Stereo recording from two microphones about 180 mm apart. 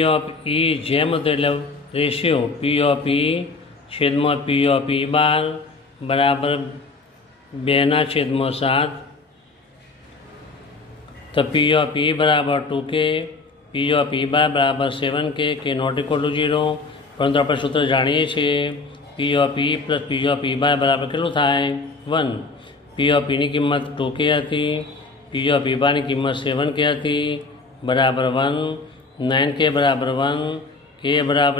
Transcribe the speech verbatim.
P of E જેમ એટલે ratio P of E છેદમાં P of E બાર બરાબર બેના છેદમાં સાત તો P of E બરાબર ટુ કે P of E બાર બરાબર સેવન કે કે નોટ ઇક્વલ ટુ ઝીરો પરંતુ આપણે સૂત્ર જાણીએ છીએ P of E plus P of E બાર બરાબર કેટલું થાય વન P of E ની કિંમત ટુ કે હતી P of E બારની કિંમત સેવન કે હતી બરાબર વન નાઇન કે બરાબર વન કે બરાબર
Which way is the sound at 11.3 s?
30° left (ahead or behind).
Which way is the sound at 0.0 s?
30° left (ahead or behind).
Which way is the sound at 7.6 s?
30° left (ahead or behind).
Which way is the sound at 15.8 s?
25° left (ahead or behind).